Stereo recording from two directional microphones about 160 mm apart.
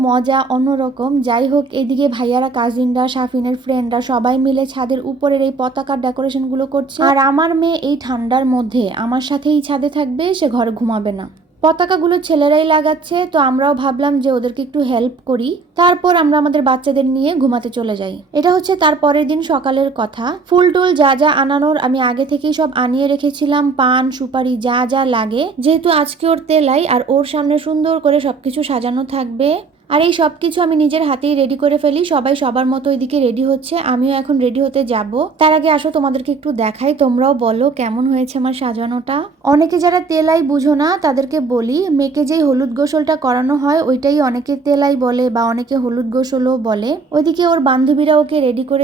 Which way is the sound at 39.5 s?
20° right (ahead or behind).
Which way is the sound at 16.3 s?
30° right (ahead or behind).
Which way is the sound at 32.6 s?
35° right (ahead or behind).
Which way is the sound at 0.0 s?
30° right (ahead or behind).